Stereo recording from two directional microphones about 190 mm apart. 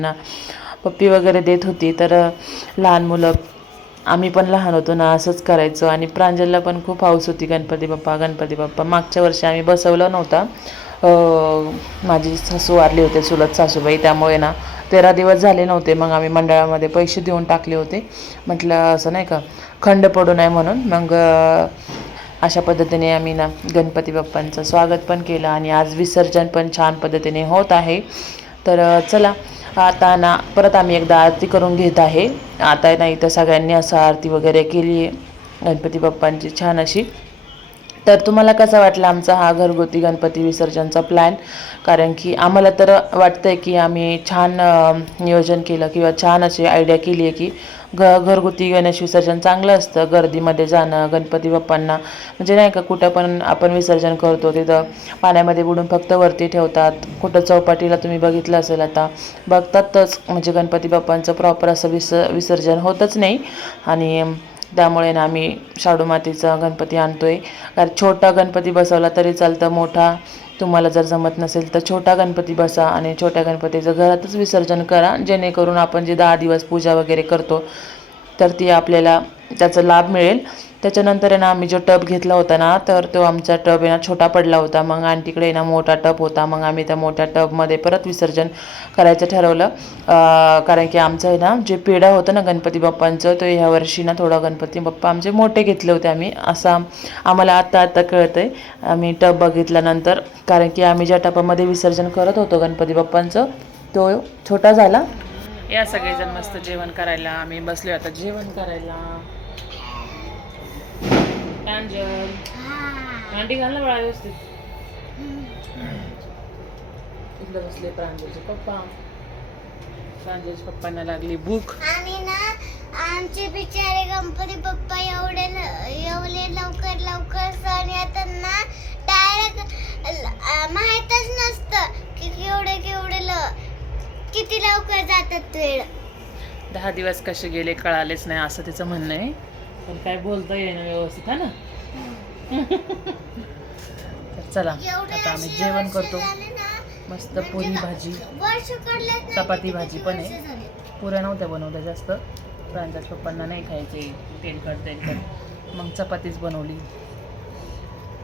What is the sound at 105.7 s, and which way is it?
Speech, 10° right (ahead or behind).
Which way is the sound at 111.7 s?
40° right (ahead or behind).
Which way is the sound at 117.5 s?
50° right (ahead or behind).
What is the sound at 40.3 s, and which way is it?
Speech, 25° right (ahead or behind).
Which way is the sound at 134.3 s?
35° right (ahead or behind).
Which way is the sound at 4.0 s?
5° left (ahead or behind).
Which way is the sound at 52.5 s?
5° right (ahead or behind).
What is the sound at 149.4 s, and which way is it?
Speech, 15° right (ahead or behind).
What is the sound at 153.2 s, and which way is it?
Speech, 15° right (ahead or behind).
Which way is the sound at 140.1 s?
45° right (ahead or behind).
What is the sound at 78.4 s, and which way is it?
Speech, centre (ahead or behind).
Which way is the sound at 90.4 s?
Centre (ahead or behind).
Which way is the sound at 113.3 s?
45° right (ahead or behind).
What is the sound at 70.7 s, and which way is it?
Speech, centre (ahead or behind).